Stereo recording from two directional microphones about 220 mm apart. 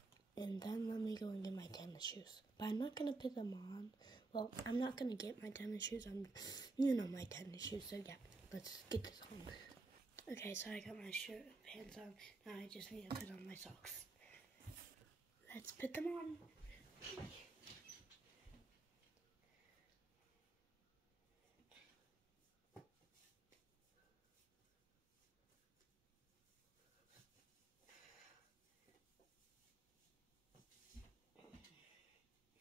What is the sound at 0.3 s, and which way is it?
Speech, 20° left (ahead or behind).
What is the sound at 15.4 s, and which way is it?
A woman's voice, 10° left (ahead or behind).